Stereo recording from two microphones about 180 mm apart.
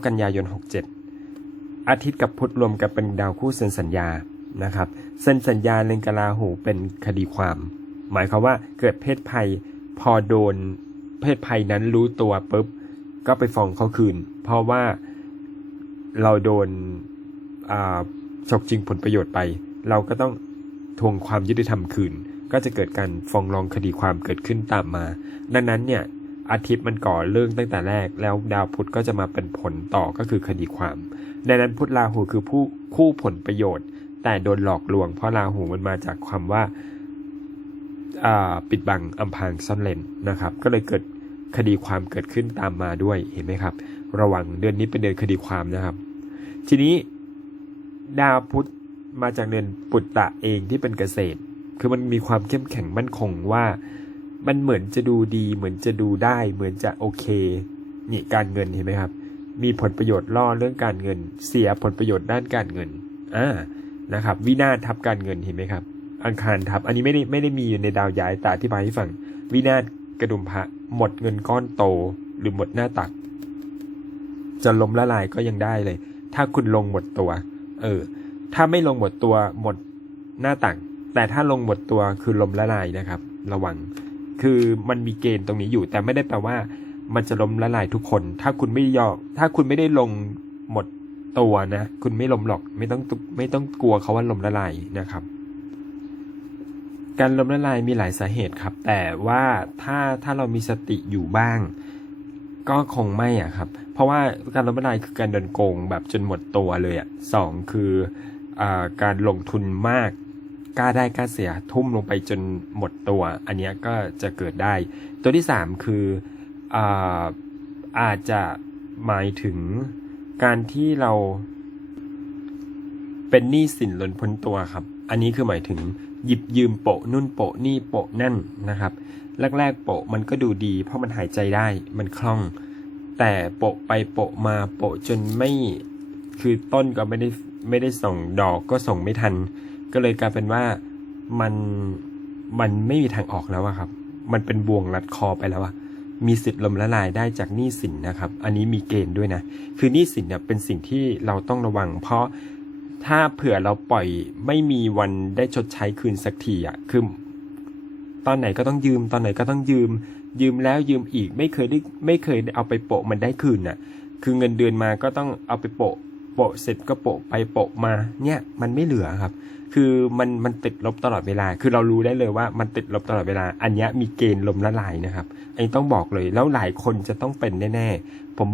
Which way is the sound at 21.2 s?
Centre (ahead or behind).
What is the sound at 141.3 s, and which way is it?
A man's voice, 15° right (ahead or behind).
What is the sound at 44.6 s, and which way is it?
Speech, 5° right (ahead or behind).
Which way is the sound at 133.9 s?
Centre (ahead or behind).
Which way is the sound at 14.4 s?
10° right (ahead or behind).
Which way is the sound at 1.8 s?
10° right (ahead or behind).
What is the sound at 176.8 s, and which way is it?
Speech, 15° right (ahead or behind).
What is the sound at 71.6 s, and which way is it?
A man's voice, centre (ahead or behind).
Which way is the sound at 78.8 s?
25° right (ahead or behind).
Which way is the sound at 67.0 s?
15° right (ahead or behind).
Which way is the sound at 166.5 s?
10° left (ahead or behind).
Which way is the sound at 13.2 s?
15° right (ahead or behind).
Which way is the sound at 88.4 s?
5° right (ahead or behind).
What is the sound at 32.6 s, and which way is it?
Speech, centre (ahead or behind).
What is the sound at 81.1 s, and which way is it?
A man's voice, 15° right (ahead or behind).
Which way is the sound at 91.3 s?
10° right (ahead or behind).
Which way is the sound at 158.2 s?
5° right (ahead or behind).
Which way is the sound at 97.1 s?
5° right (ahead or behind).